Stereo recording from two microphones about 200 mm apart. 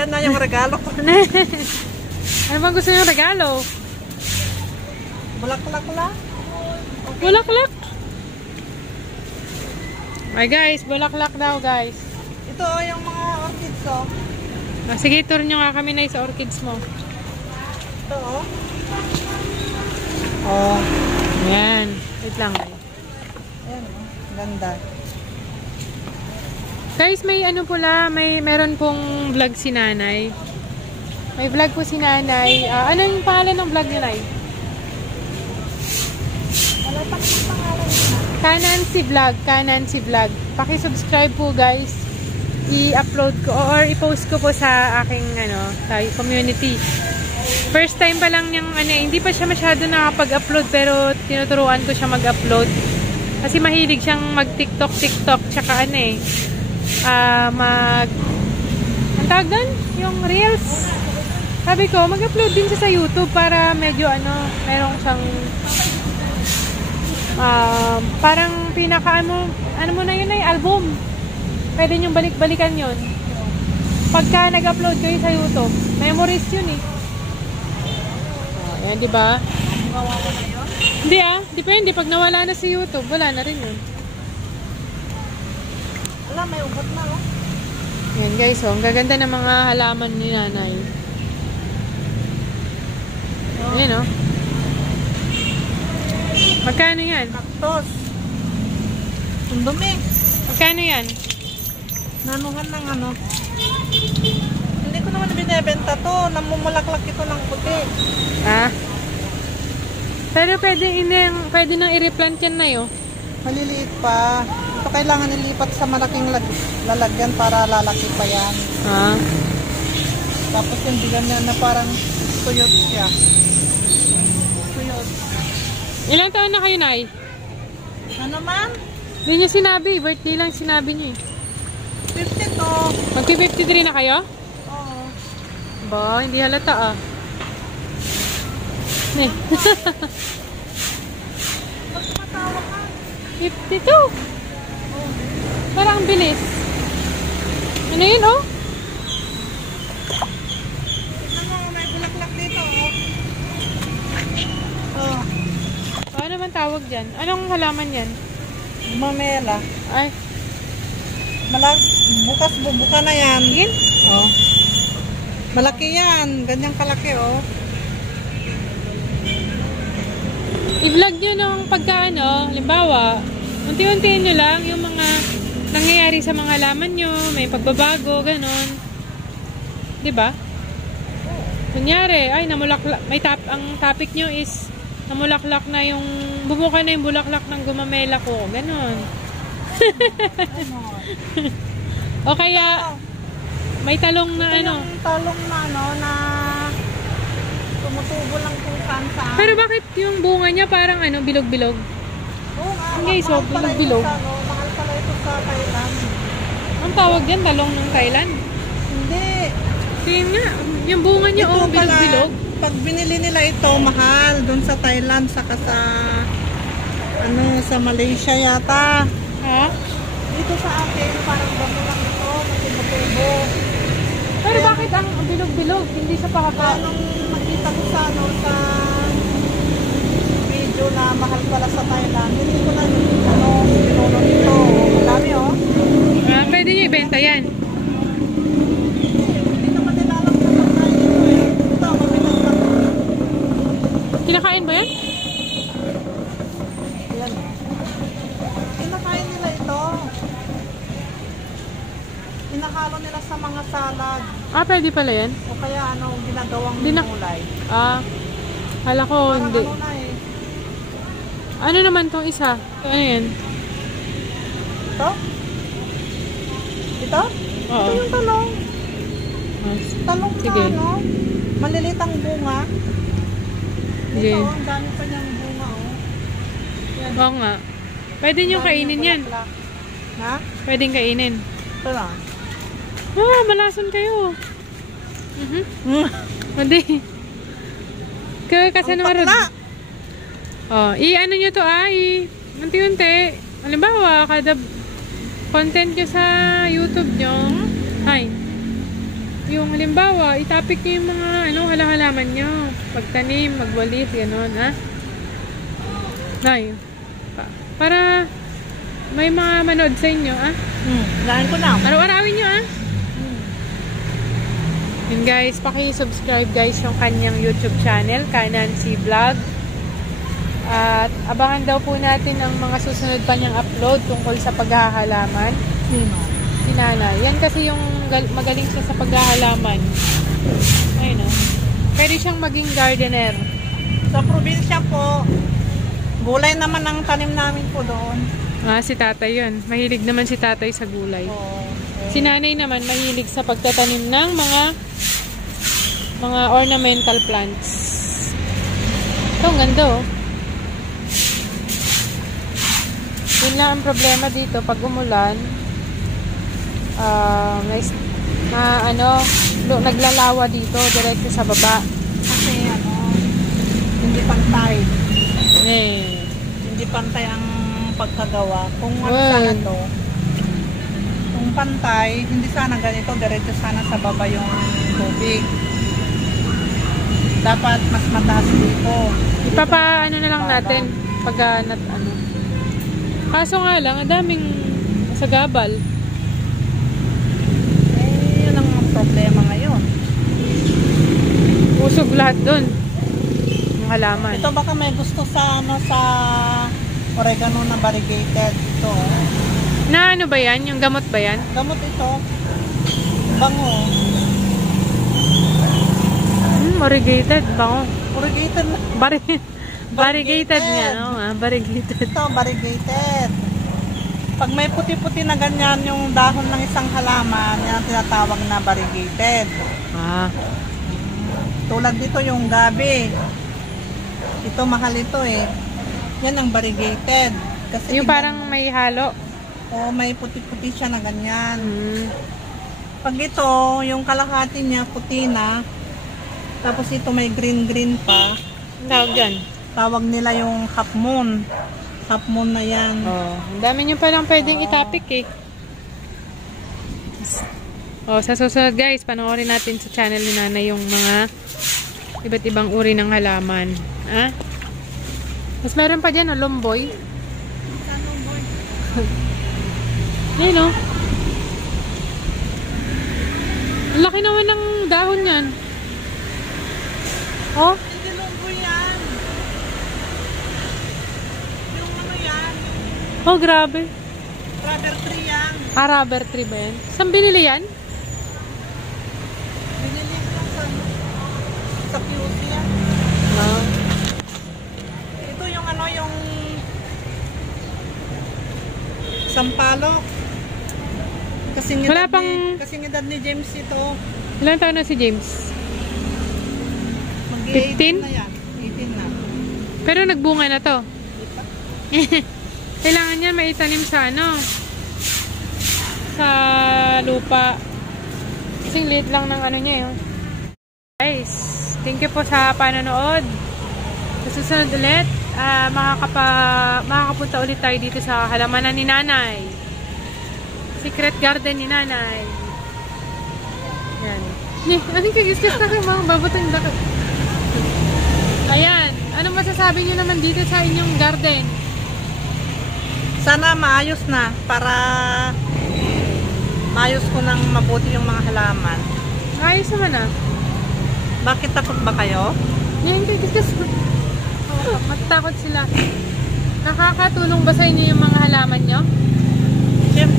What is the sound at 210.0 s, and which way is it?
Speech, 60° left (ahead or behind).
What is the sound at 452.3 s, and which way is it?
Speech, 50° left (ahead or behind).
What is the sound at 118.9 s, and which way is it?
A woman's voice, 15° left (ahead or behind).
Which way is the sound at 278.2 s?
40° left (ahead or behind).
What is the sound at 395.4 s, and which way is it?
Vehicle, 30° left (ahead or behind).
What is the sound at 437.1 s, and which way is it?
Speech, 30° left (ahead or behind).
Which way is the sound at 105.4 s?
Centre (ahead or behind).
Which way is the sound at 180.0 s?
30° left (ahead or behind).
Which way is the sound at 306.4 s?
60° left (ahead or behind).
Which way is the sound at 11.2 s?
15° left (ahead or behind).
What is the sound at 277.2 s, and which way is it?
Speech, 50° left (ahead or behind).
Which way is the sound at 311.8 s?
60° left (ahead or behind).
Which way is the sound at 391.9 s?
10° left (ahead or behind).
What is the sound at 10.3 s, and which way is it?
Speech, 55° left (ahead or behind).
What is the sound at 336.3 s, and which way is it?
A man's voice, centre (ahead or behind).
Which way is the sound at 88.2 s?
15° left (ahead or behind).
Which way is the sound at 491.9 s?
55° left (ahead or behind).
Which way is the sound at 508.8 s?
20° left (ahead or behind).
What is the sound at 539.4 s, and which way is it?
Speech, 15° left (ahead or behind).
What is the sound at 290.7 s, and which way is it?
Speech, 55° left (ahead or behind).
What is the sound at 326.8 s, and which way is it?
Speech, 15° left (ahead or behind).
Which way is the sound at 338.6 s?
50° left (ahead or behind).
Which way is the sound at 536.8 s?
5° left (ahead or behind).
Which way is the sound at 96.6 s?
10° left (ahead or behind).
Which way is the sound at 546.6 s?
20° left (ahead or behind).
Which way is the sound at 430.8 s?
25° left (ahead or behind).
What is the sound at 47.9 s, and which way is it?
Speech, 5° left (ahead or behind).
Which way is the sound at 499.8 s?
55° left (ahead or behind).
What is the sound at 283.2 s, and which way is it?
Speech, 35° left (ahead or behind).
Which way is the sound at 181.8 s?
30° left (ahead or behind).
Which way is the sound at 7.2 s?
25° left (ahead or behind).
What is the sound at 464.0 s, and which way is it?
A woman's voice, 25° left (ahead or behind).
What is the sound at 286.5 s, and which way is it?
Speech, 50° left (ahead or behind).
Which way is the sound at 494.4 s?
45° left (ahead or behind).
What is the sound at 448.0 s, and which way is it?
Speech, 45° left (ahead or behind).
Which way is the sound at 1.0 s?
15° left (ahead or behind).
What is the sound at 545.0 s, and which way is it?
Speech, 20° left (ahead or behind).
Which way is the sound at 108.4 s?
15° left (ahead or behind).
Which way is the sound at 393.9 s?
15° left (ahead or behind).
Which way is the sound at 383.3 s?
25° left (ahead or behind).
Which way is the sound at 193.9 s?
30° left (ahead or behind).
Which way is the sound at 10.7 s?
30° left (ahead or behind).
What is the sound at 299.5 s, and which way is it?
Speech, 55° left (ahead or behind).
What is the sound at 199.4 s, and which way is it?
Speech, 60° left (ahead or behind).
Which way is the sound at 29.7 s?
60° left (ahead or behind).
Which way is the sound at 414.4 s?
5° left (ahead or behind).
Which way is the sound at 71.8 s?
10° left (ahead or behind).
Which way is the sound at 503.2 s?
60° left (ahead or behind).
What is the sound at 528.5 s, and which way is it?
Vehicle, 20° left (ahead or behind).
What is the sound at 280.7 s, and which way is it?
Speech, 35° left (ahead or behind).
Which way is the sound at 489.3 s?
45° right (ahead or behind).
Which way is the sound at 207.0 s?
30° left (ahead or behind).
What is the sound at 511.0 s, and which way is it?
Speech, 10° left (ahead or behind).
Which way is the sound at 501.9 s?
55° left (ahead or behind).